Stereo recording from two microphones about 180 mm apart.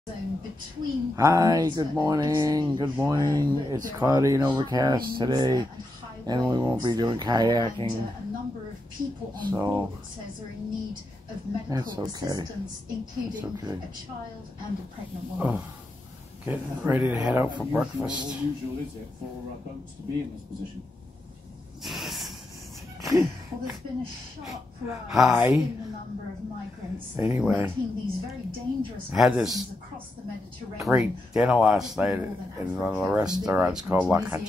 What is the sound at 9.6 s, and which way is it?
Speech, 5° right (ahead or behind).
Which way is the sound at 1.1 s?
15° right (ahead or behind).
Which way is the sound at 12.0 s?
25° right (ahead or behind).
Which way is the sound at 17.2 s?
10° right (ahead or behind).